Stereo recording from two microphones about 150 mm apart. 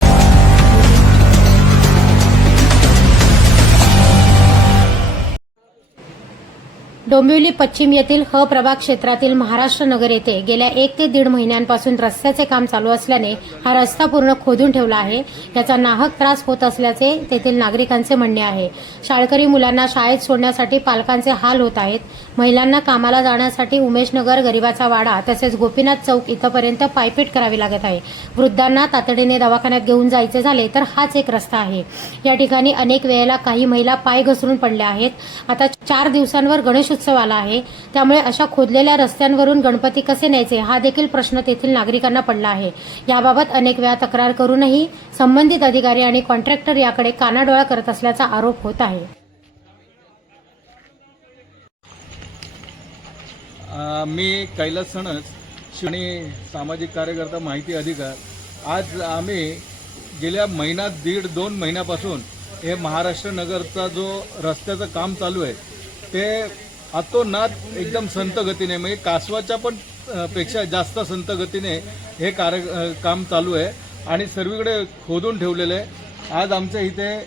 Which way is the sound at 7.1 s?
25° right (ahead or behind).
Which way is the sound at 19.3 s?
25° right (ahead or behind).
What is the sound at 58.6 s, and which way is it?
A man's voice, 5° right (ahead or behind).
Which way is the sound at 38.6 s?
30° right (ahead or behind).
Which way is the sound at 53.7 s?
5° right (ahead or behind).